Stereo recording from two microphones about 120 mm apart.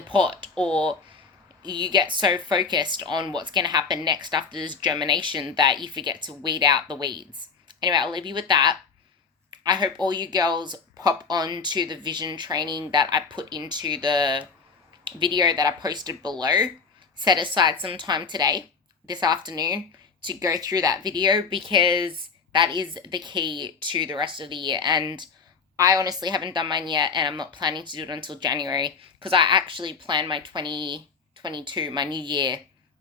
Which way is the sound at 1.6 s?
35° right (ahead or behind).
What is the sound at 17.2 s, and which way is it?
A woman's voice, 40° right (ahead or behind).